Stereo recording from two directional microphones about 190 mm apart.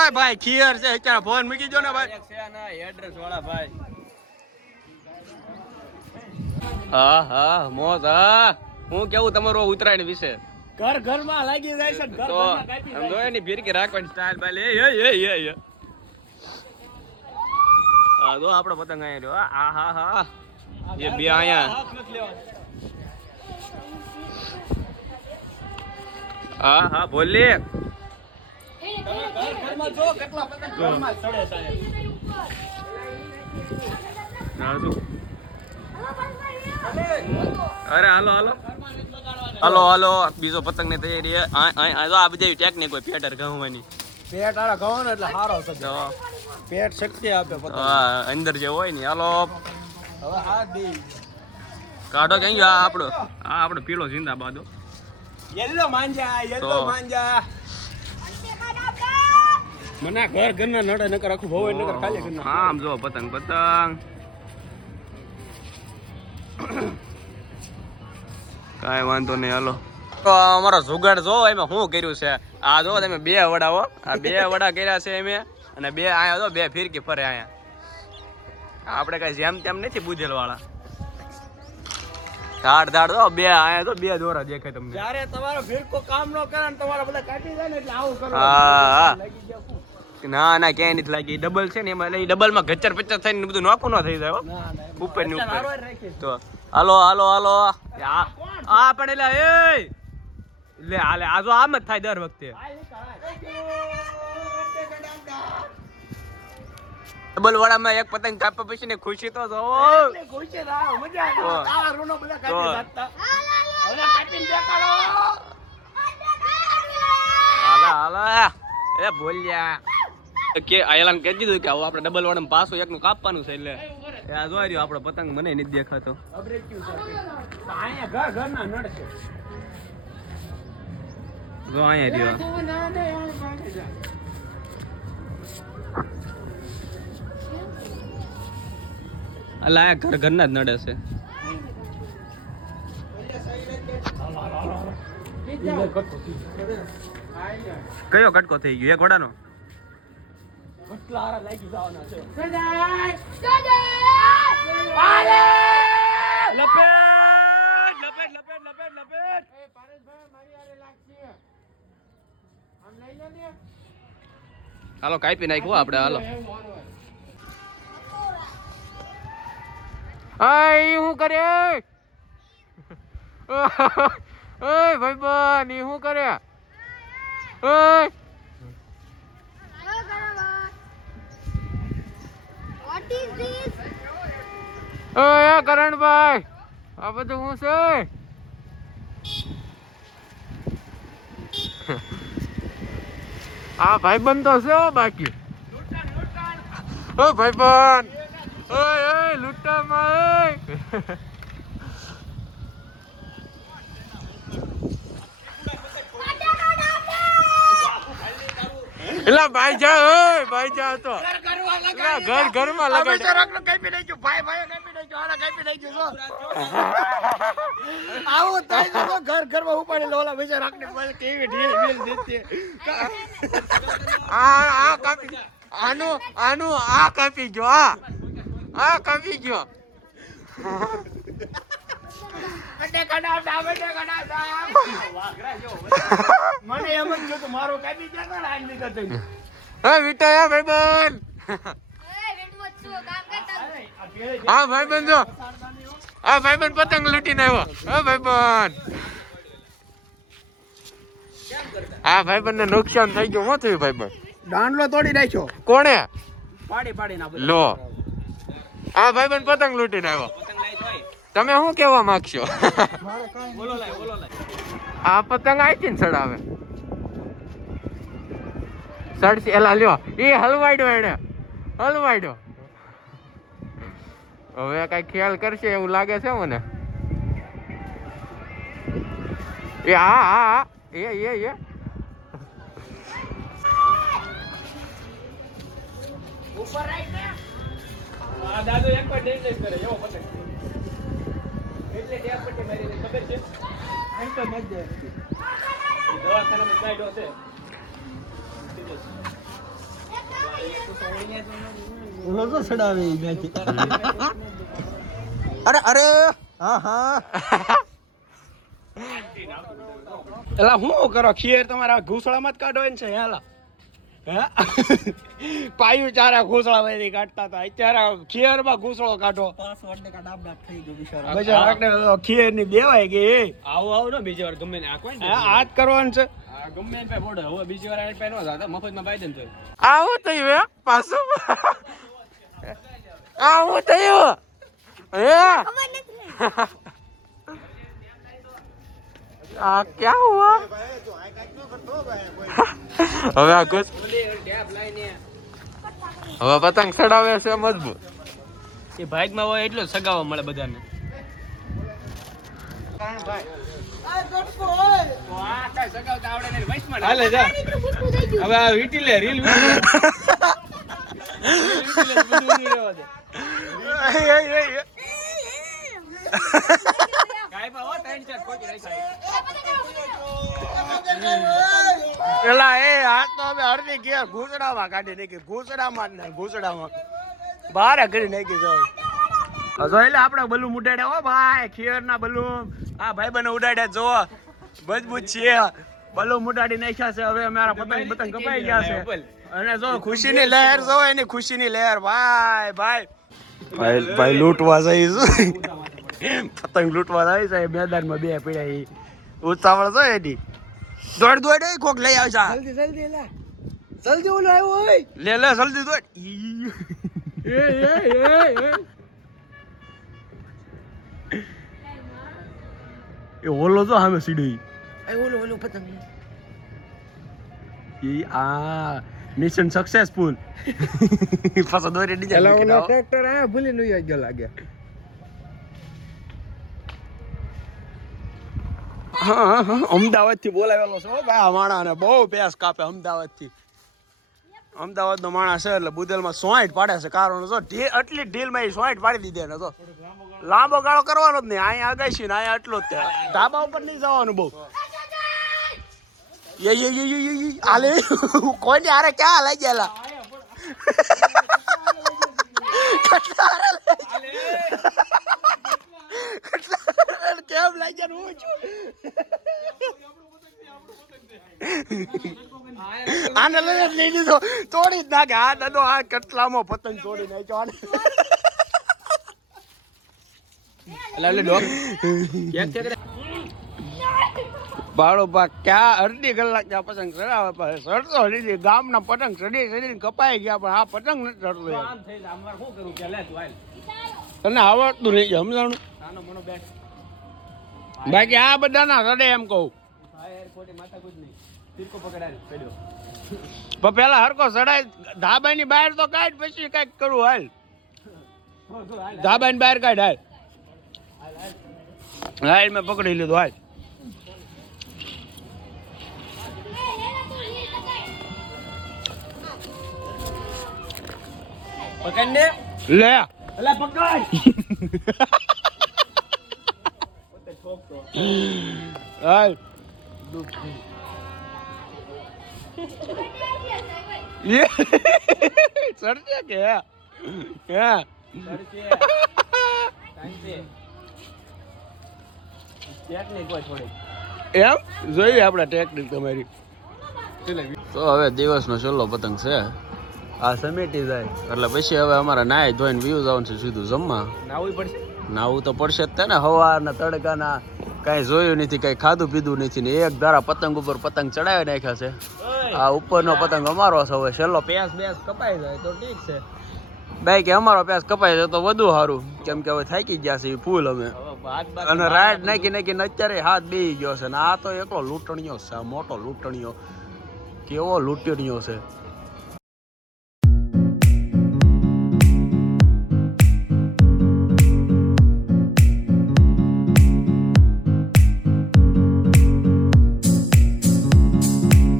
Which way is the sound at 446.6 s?
30° right (ahead or behind).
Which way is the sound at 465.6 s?
10° right (ahead or behind).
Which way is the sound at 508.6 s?
25° right (ahead or behind).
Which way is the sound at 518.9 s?
30° right (ahead or behind).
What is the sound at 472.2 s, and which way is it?
Speech, 35° right (ahead or behind).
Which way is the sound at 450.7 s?
5° right (ahead or behind).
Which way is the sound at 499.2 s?
5° left (ahead or behind).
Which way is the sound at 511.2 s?
25° right (ahead or behind).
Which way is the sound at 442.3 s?
Centre (ahead or behind).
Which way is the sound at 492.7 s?
25° right (ahead or behind).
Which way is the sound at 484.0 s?
25° right (ahead or behind).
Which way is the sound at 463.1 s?
20° right (ahead or behind).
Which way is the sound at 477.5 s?
40° right (ahead or behind).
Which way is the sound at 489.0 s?
30° right (ahead or behind).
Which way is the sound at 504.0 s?
25° right (ahead or behind).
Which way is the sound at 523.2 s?
25° right (ahead or behind).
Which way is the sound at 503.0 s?
10° left (ahead or behind).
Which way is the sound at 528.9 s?
25° right (ahead or behind).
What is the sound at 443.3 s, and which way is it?
Speech, 30° right (ahead or behind).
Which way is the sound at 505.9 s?
25° right (ahead or behind).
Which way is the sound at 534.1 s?
25° right (ahead or behind).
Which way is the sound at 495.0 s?
25° right (ahead or behind).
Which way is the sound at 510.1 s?
25° right (ahead or behind).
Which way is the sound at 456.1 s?
20° right (ahead or behind).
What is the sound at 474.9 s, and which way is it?
A man's voice, 25° right (ahead or behind).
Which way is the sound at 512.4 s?
25° right (ahead or behind).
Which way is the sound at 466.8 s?
30° right (ahead or behind).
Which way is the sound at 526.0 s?
30° right (ahead or behind).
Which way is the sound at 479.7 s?
30° right (ahead or behind).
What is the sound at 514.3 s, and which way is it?
Speech, 10° left (ahead or behind).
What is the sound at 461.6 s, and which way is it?
Speech, 10° right (ahead or behind).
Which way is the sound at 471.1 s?
20° right (ahead or behind).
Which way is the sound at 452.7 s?
30° right (ahead or behind).